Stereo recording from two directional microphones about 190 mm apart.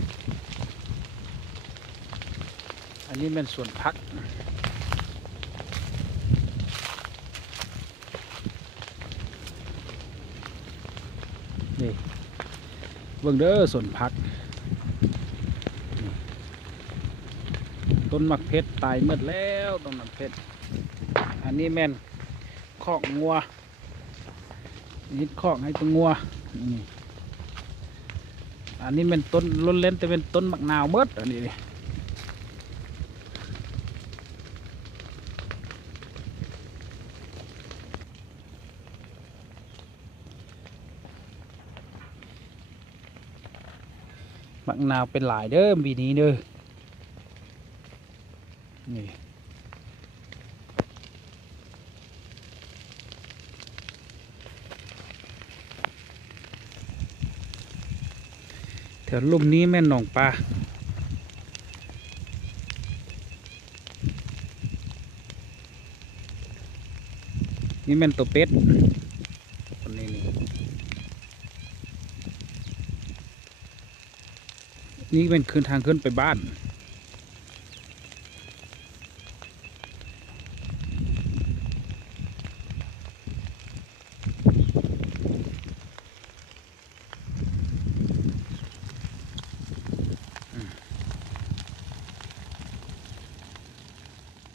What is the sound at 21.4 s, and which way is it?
Speech, 10° right (ahead or behind).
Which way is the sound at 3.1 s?
10° right (ahead or behind).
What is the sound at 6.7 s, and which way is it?
Walk, 5° right (ahead or behind).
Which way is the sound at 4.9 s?
5° right (ahead or behind).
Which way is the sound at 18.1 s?
20° right (ahead or behind).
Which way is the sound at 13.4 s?
10° right (ahead or behind).